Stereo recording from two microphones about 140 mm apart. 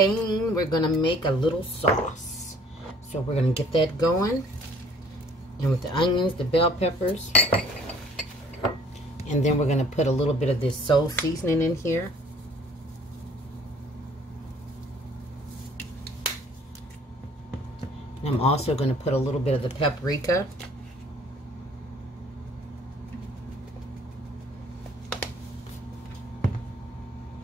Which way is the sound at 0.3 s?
30° left (ahead or behind).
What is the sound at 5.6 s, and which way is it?
Speech, 35° left (ahead or behind).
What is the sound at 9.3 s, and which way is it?
Speech, 55° left (ahead or behind).